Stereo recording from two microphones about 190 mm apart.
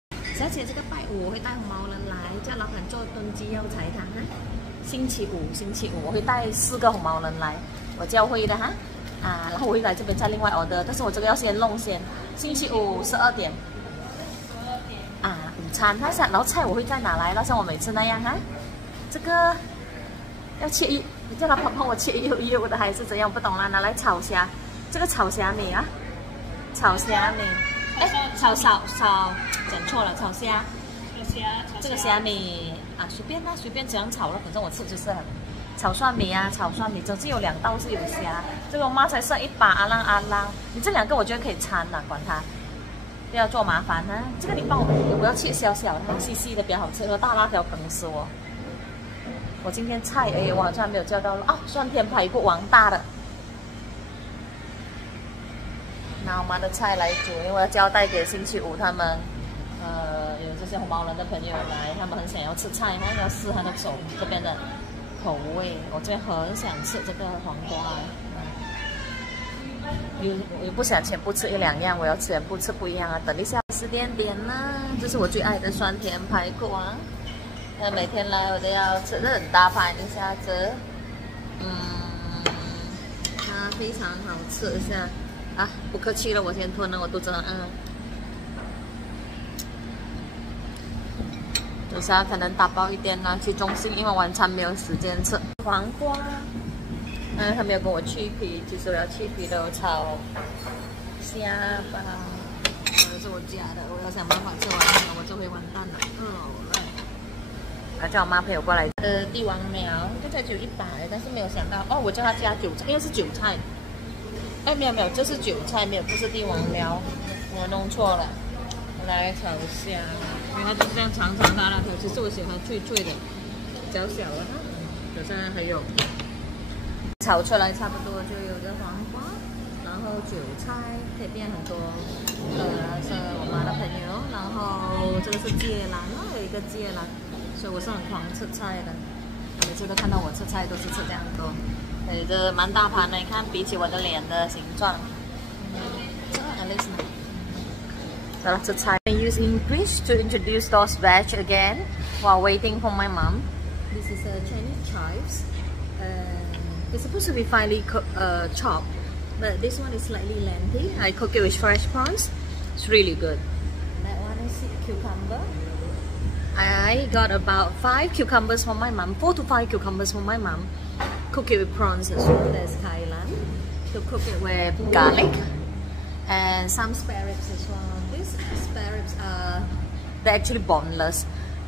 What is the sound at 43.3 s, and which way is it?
A woman's voice, 5° left (ahead or behind).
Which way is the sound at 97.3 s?
20° left (ahead or behind).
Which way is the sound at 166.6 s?
20° left (ahead or behind).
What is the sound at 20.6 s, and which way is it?
A woman's voice, 20° left (ahead or behind).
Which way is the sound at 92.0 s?
20° left (ahead or behind).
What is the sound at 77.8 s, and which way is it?
A woman's voice, 30° left (ahead or behind).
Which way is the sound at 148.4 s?
15° left (ahead or behind).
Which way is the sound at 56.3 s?
10° left (ahead or behind).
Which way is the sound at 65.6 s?
30° left (ahead or behind).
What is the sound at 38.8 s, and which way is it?
A woman's voice, 10° left (ahead or behind).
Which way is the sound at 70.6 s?
20° left (ahead or behind).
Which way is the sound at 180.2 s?
15° left (ahead or behind).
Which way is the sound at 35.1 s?
15° left (ahead or behind).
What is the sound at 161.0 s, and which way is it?
A woman's voice, 20° left (ahead or behind).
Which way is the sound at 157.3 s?
15° left (ahead or behind).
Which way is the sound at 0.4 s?
30° left (ahead or behind).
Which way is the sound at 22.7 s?
15° left (ahead or behind).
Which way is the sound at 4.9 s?
40° left (ahead or behind).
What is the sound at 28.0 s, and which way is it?
A woman's voice, 30° left (ahead or behind).